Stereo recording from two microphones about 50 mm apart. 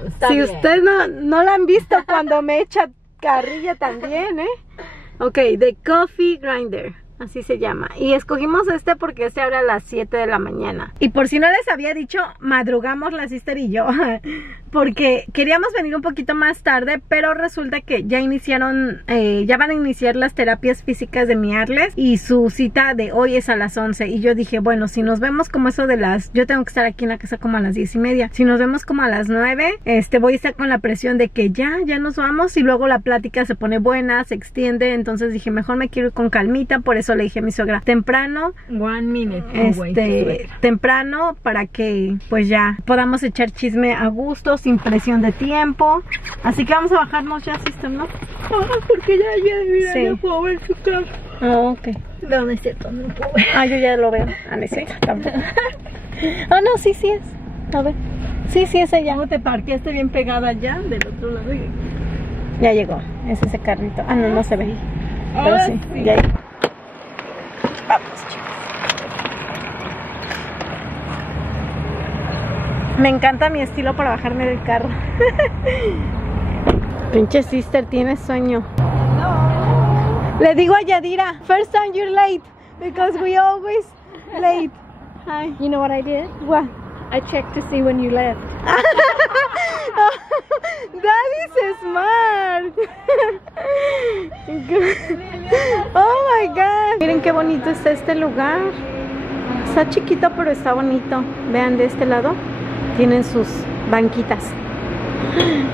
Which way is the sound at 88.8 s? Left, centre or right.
Centre.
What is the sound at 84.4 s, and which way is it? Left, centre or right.
Speech, left.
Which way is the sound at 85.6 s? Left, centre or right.
Left.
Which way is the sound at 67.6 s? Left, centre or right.
Left.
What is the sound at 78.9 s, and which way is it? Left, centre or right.
Vehicle, right.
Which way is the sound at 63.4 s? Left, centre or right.
Right.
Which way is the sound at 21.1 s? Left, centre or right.
Left.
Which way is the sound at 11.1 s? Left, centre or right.
Left.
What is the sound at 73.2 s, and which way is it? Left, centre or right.
Speech, left.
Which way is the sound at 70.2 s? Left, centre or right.
Right.